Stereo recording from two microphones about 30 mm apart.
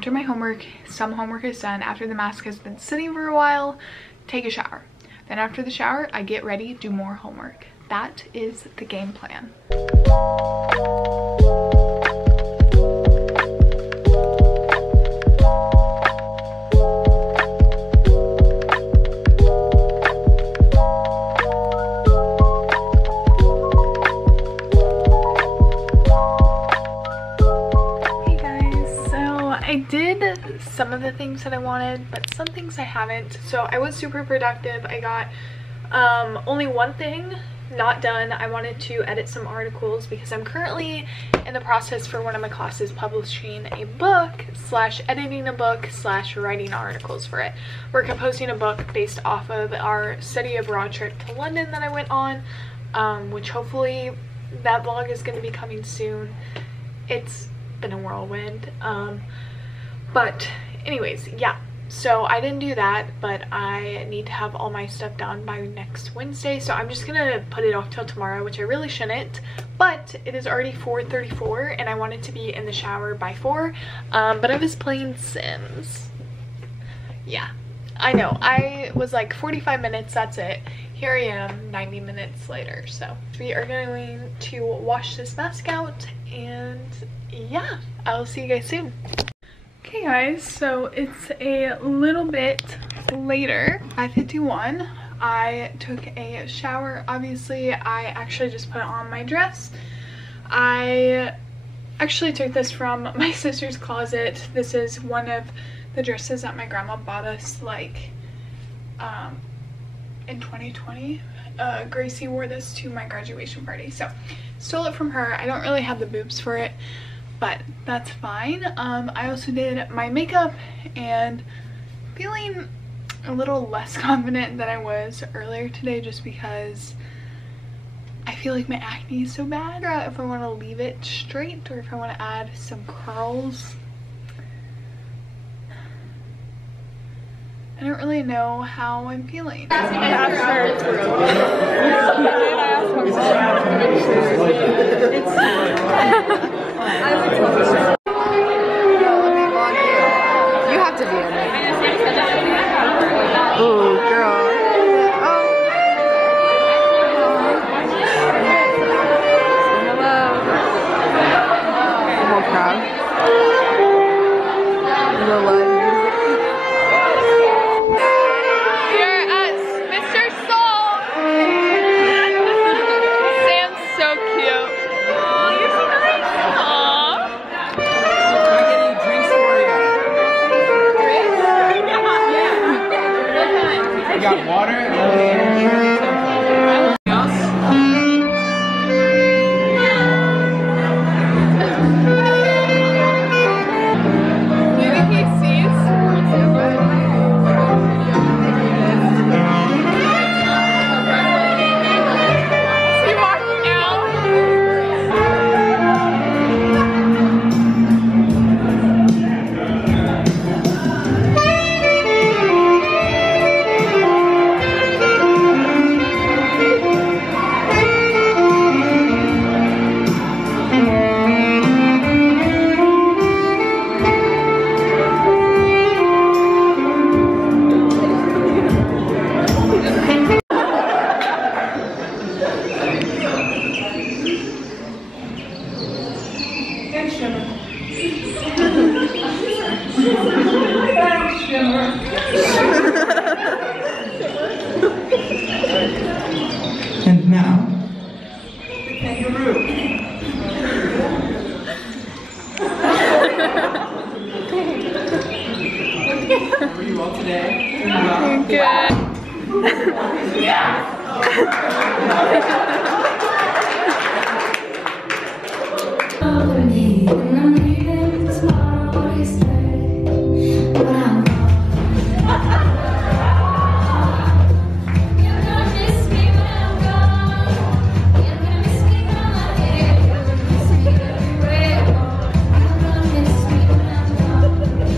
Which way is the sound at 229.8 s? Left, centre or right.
Centre.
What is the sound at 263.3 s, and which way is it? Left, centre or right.
Chatter, centre.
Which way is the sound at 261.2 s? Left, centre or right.
Centre.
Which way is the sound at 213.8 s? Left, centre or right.
Centre.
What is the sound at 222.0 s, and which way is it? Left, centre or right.
Music, left.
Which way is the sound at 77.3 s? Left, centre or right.
Centre.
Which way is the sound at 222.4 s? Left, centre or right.
Centre.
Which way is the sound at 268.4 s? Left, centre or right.
Centre.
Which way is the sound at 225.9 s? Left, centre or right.
Centre.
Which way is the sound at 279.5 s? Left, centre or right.
Centre.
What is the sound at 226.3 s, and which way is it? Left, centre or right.
Music, left.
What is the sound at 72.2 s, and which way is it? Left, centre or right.
A woman's voice, centre.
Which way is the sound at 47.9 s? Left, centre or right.
Centre.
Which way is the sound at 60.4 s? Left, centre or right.
Centre.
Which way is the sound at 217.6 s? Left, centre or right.
Centre.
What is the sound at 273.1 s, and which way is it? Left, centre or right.
Music, centre.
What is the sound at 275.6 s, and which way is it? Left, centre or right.
Music, centre.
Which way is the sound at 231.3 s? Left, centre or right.
Centre.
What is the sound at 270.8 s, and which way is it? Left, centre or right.
Music, centre.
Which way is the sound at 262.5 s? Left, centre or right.
Centre.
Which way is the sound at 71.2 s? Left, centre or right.
Centre.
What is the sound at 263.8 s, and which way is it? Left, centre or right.
Applause, centre.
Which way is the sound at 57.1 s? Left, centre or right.
Centre.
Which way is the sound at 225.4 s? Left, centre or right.
Centre.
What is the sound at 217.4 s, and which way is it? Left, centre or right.
Music, centre.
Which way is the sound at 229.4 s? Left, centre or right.
Centre.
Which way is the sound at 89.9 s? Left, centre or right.
Centre.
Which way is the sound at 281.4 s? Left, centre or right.
Centre.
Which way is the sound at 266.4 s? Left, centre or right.
Centre.